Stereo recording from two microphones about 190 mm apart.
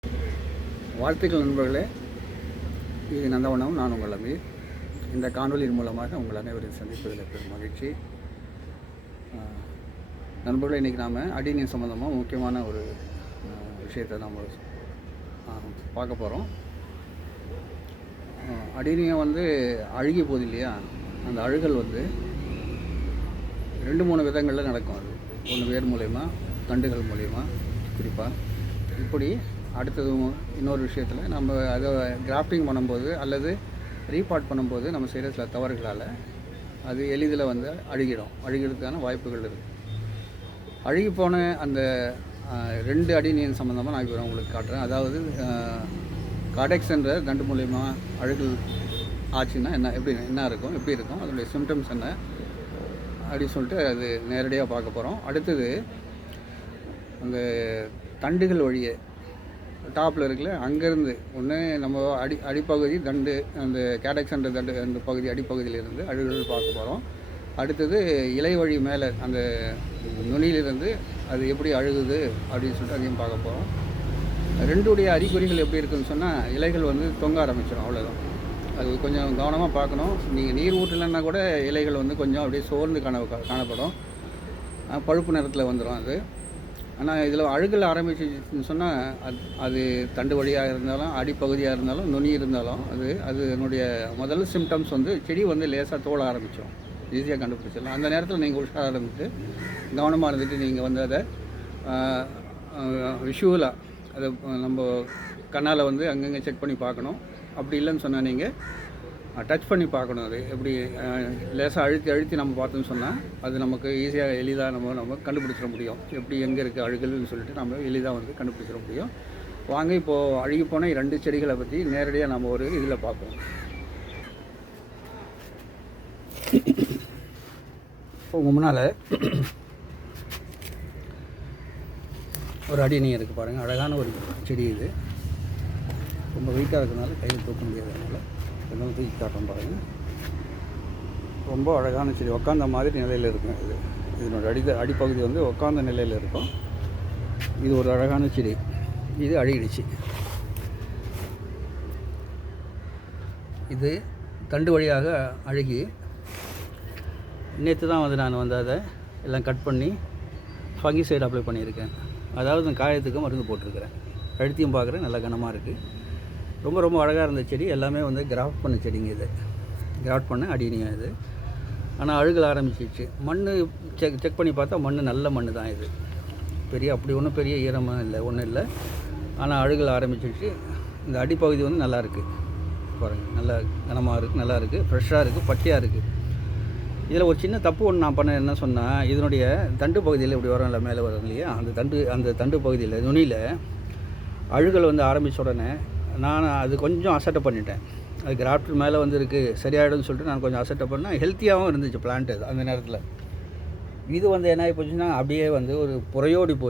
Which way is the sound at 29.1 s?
5° right (ahead or behind).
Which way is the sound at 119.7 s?
5° right (ahead or behind).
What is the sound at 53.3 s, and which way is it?
Speech, 5° right (ahead or behind).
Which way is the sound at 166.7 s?
10° right (ahead or behind).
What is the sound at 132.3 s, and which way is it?
Speech, centre (ahead or behind).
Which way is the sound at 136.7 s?
15° right (ahead or behind).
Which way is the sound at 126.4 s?
40° right (ahead or behind).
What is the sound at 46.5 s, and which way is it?
Speech, 5° right (ahead or behind).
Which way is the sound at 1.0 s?
10° right (ahead or behind).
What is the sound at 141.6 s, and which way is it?
A man's voice, 10° right (ahead or behind).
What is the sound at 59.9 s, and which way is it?
Speech, 5° right (ahead or behind).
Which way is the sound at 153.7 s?
Centre (ahead or behind).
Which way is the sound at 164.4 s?
10° right (ahead or behind).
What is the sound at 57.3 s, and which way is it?
Speech, 5° right (ahead or behind).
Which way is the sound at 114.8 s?
5° right (ahead or behind).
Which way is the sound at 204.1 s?
10° right (ahead or behind).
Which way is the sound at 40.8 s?
5° right (ahead or behind).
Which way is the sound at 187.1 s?
5° right (ahead or behind).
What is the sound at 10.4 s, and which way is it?
Speech, 5° right (ahead or behind).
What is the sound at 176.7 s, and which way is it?
Speech, 10° right (ahead or behind).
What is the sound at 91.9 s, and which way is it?
A man's voice, 5° right (ahead or behind).